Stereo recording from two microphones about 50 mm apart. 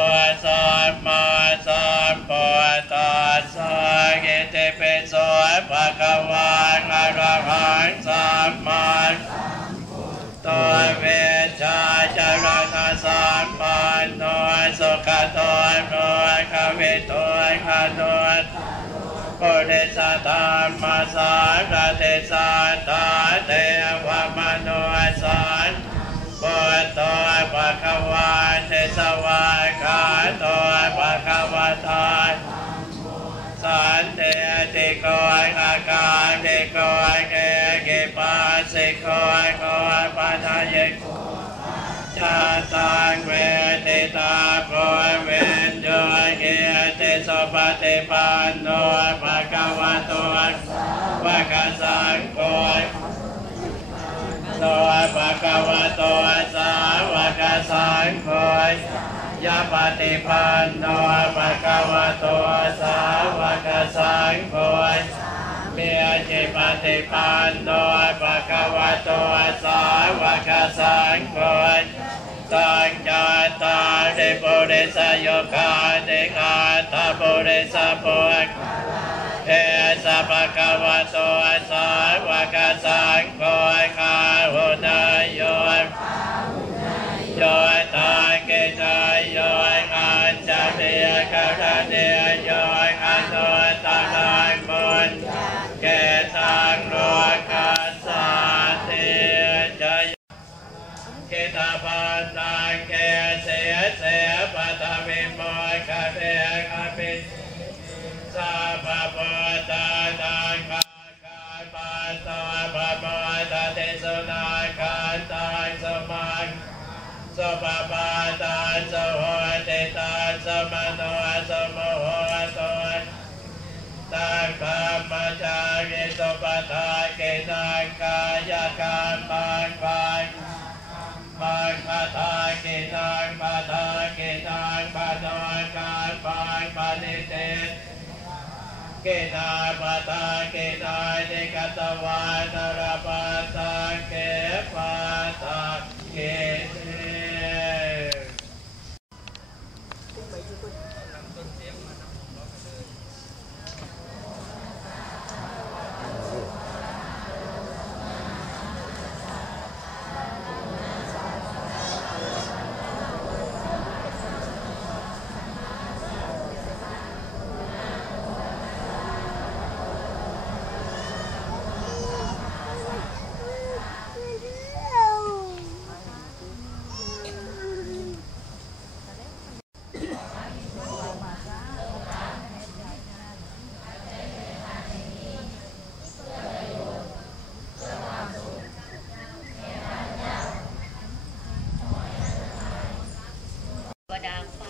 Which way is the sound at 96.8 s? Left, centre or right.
Left.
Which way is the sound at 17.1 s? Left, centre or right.
Right.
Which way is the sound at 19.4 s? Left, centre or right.
Right.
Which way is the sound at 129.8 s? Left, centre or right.
Right.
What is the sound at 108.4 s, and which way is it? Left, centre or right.
Mantra, centre.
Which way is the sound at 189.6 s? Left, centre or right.
Centre.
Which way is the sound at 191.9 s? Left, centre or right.
Centre.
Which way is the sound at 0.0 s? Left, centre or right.
Left.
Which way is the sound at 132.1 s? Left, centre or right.
Right.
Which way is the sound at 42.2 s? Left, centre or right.
Right.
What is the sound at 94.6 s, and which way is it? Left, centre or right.
Mantra, left.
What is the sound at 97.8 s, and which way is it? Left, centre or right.
Chant, left.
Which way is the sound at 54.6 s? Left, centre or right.
Right.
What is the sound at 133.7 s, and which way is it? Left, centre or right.
Mantra, right.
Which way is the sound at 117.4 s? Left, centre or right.
Centre.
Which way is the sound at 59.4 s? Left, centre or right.
Right.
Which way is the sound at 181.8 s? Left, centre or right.
Centre.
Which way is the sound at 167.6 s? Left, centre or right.
Left.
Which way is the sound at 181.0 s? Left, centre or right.
Left.